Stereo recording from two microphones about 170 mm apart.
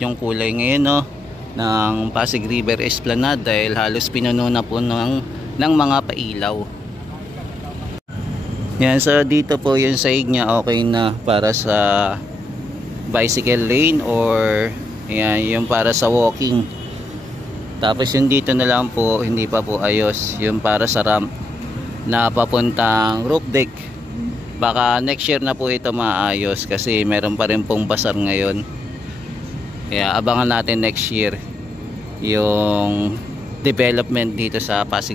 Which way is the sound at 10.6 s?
25° right (ahead or behind).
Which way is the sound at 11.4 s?
10° right (ahead or behind).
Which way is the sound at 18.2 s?
10° right (ahead or behind).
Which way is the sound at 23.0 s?
20° right (ahead or behind).